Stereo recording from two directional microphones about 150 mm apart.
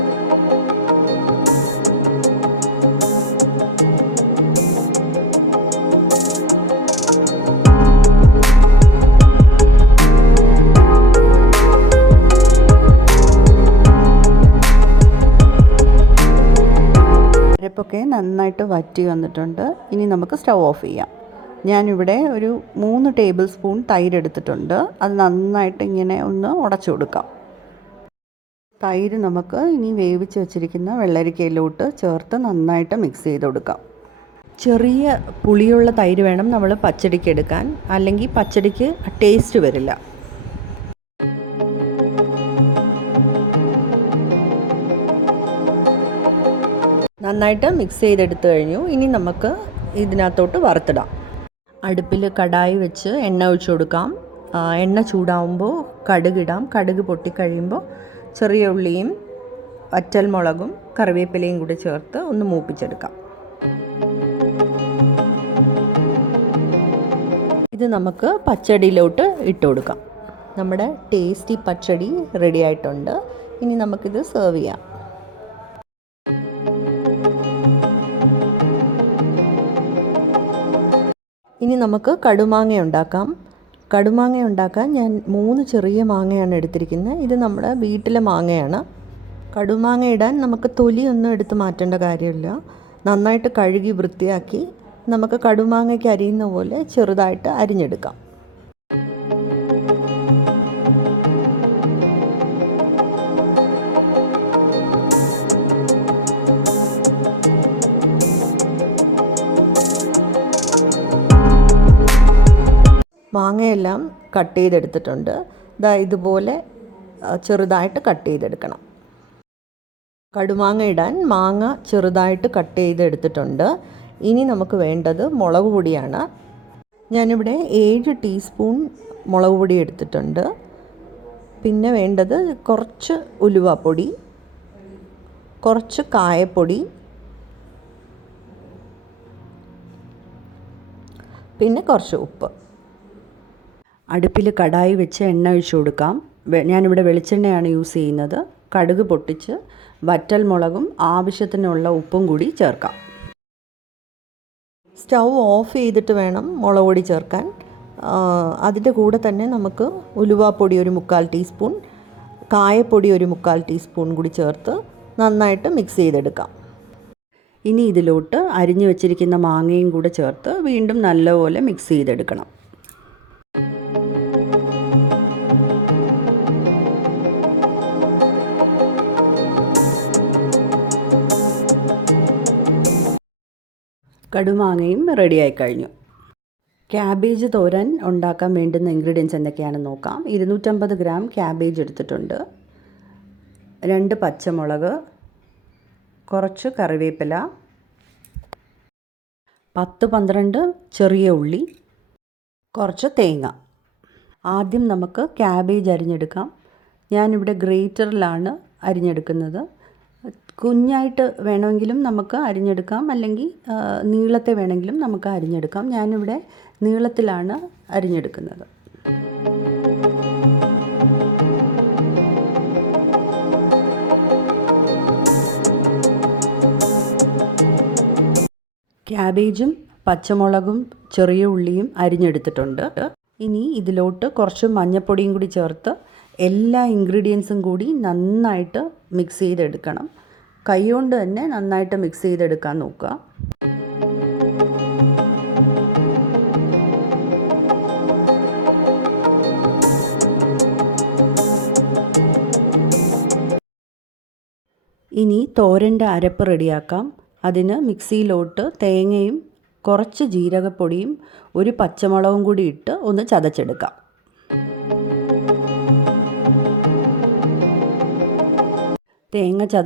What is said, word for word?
അരപ്പൊക്കെ നന്നായിട്ട് വറ്റി വന്നിട്ടുണ്ട്. ഇനി നമുക്ക് സ്റ്റൗ ഓഫ് ചെയ്യാം. ഞാനിവിടെ ഒരു മൂന്ന് ടേബിൾ സ്പൂൺ തൈര് എടുത്തിട്ടുണ്ട്. അത് നന്നായിട്ട് ഇങ്ങനെ ഒന്ന് ഉടച്ചു കൊടുക്കാം. തൈര് നമുക്ക് ഇനി വേവിച്ച് വെച്ചിരിക്കുന്ന വെള്ളരിക്കയിലോട്ട് ചേർത്ത് നന്നായിട്ട് മിക്സ് ചെയ്ത് കൊടുക്കാം. ചെറിയ പുളിയുള്ള തൈര് വേണം നമ്മൾ പച്ചടിക്ക് എടുക്കാൻ, അല്ലെങ്കിൽ പച്ചടിക്ക് ടേസ്റ്റ് വരില്ല. നന്നായിട്ട് മിക്സ് ചെയ്തെടുത്തു കഴിഞ്ഞു. ഇനി നമുക്ക് ഇതിനകത്തോട്ട് വറുത്തിടാം. അടുപ്പിൽ കടായി വെച്ച് എണ്ണ ഒഴിച്ചു കൊടുക്കാം. എണ്ണ ചൂടാവുമ്പോൾ കടുകിടാം. കടുക് പൊട്ടിക്കഴിയുമ്പോൾ ചെറിയ ഉള്ളിയും വറ്റൽമുളകും കറിവേപ്പിലയും കൂടി ചേർത്ത് ഒന്ന് മൂപ്പിച്ചെടുക്കാം. ഇത് നമുക്ക് പച്ചടിയിലോട്ട് ഇട്ട് കൊടുക്കാം. നമ്മുടെ ടേസ്റ്റി പച്ചടി റെഡി ആയിട്ടുണ്ട്. ഇനി നമുക്കിത് സെർവ് ചെയ്യാം. ഇനി നമുക്ക് കടുമാങ്ങ ഉണ്ടാക്കാം. കടുമാങ്ങ ഉണ്ടാക്കാൻ ഞാൻ മൂന്ന് ചെറിയ മാങ്ങയാണ് എടുത്തിരിക്കുന്നത്. ഇത് നമ്മുടെ വീട്ടിലെ മാങ്ങയാണ്. കടുമാങ്ങ ഇടാൻ നമുക്ക് തൊലിയൊന്നും എടുത്ത് മാറ്റേണ്ട കാര്യമില്ല. നന്നായിട്ട് കഴുകി വൃത്തിയാക്കി നമുക്ക് കടുമാങ്ങയ്ക്ക് അരിയുന്ന പോലെ ചെറുതായിട്ട് അരിഞ്ഞെടുക്കാം. മാങ്ങയെല്ലാം കട്ട് ചെയ്തെടുത്തിട്ടുണ്ട്. ദാ ഇതുപോലെ ചെറുതായിട്ട് കട്ട് ചെയ്തെടുക്കണം. കടുമാങ്ങ ഇടാൻ മാങ്ങ ചെറുതായിട്ട് കട്ട് ചെയ്തെടുത്തിട്ടുണ്ട്. ഇനി നമുക്ക് വേണ്ടത് മുളക് പൊടിയാണ്. ഞാനിവിടെ ഏഴ് ടീസ്പൂൺ മുളക് പൊടി എടുത്തിട്ടുണ്ട്. പിന്നെ വേണ്ടത് കുറച്ച് ഉലുവാപ്പൊടി, കുറച്ച് കായപ്പൊടി, പിന്നെ കുറച്ച് ഉപ്പ്. അടുപ്പിൽ കടായി വെച്ച് എണ്ണ ഒഴിച്ചു കൊടുക്കാം. ഞാനിവിടെ വെളിച്ചെണ്ണയാണ് യൂസ് ചെയ്യുന്നത്. കടുക് പൊട്ടിച്ച് വറ്റൽ മുളകും ആവശ്യത്തിനുള്ള ഉപ്പും കൂടി ചേർക്കാം. സ്റ്റൗ ഓഫ് ചെയ്തിട്ട് വേണം മുളക് പൊടി ചേർക്കാൻ. അതിൻ്റെ കൂടെ തന്നെ നമുക്ക് ഉലുവാപ്പൊടി ഒരു മുക്കാൽ ടീസ്പൂൺ, കായപ്പൊടി ഒരു മുക്കാൽ ടീസ്പൂൺ കൂടി ചേർത്ത് നന്നായിട്ട് മിക്സ് ചെയ്തെടുക്കാം. ഇനി ഇതിലോട്ട് അരിഞ്ഞു വെച്ചിരിക്കുന്ന മാങ്ങയും കൂടെ ചേർത്ത് വീണ്ടും നല്ലപോലെ മിക്സ് ചെയ്തെടുക്കണം. കടുമാങ്ങയും റെഡിയായി കഴിഞ്ഞു. ക്യാബേജ് തോരൻ ഉണ്ടാക്കാൻ വേണ്ടുന്ന ഇൻഗ്രീഡിയൻസ് എന്തൊക്കെയാണെന്ന് നോക്കാം. ഇരുന്നൂറ്റമ്പത് ഗ്രാം ക്യാബേജ് എടുത്തിട്ടുണ്ട്, രണ്ട് പച്ചമുളക്, കുറച്ച് കറിവേപ്പില, പത്ത് പന്ത്രണ്ട് ചെറിയ ഉള്ളി, കുറച്ച് തേങ്ങ. ആദ്യം നമുക്ക് ക്യാബേജ് അരിഞ്ഞെടുക്കാം. ഞാനിവിടെ ഗ്രേറ്ററിലാണ് അരിഞ്ഞെടുക്കുന്നത്. കുഞ്ഞായിട്ട് വേണമെങ്കിലും നമുക്ക് അരിഞ്ഞെടുക്കാം, അല്ലെങ്കിൽ നീളത്തെ വേണമെങ്കിലും നമുക്ക് അരിഞ്ഞെടുക്കാം. ഞാനിവിടെ നീളത്തിലാണ് അരിഞ്ഞെടുക്കുന്നത്. ക്യാബേജും പച്ചമുളകും ചെറിയ ഉള്ളിയും അരിഞ്ഞെടുത്തിട്ടുണ്ട്. ഇനി ഇതിലോട്ട് കുറച്ച് മഞ്ഞൾപ്പൊടിയും കൂടി ചേർത്ത് എല്ലാ ഇൻഗ്രീഡിയൻസും കൂടി നന്നായിട്ട് മിക്സ് ചെയ്തെടുക്കണം. കൈ കൊണ്ട് തന്നെ നന്നായിട്ട് മിക്സ് ചെയ്തെടുക്കാൻ നോക്കുക. ഇനി തോരൻ്റെ അരപ്പ് റെഡിയാക്കാം. അതിന് മിക്സിയിലോട്ട് തേങ്ങയും കുറച്ച് ജീരകപ്പൊടിയും ഒരു പച്ചമുളകും കൂടി ഇട്ട് ഒന്ന് ചതച്ചെടുക്കാം. തേങ്ങ ചത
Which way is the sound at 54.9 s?
20° right (ahead or behind).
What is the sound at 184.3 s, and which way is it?
A woman's voice, 35° right (ahead or behind).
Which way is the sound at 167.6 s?
50° right (ahead or behind).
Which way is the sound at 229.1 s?
40° right (ahead or behind).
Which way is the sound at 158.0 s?
40° right (ahead or behind).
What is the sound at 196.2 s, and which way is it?
Speech, 15° right (ahead or behind).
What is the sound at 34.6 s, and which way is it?
A woman's voice, 55° right (ahead or behind).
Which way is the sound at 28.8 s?
30° right (ahead or behind).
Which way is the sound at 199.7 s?
40° right (ahead or behind).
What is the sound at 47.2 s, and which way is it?
A woman's voice, 35° right (ahead or behind).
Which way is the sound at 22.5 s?
20° right (ahead or behind).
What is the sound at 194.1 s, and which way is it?
Speech, 20° right (ahead or behind).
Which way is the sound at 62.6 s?
15° right (ahead or behind).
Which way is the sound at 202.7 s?
35° right (ahead or behind).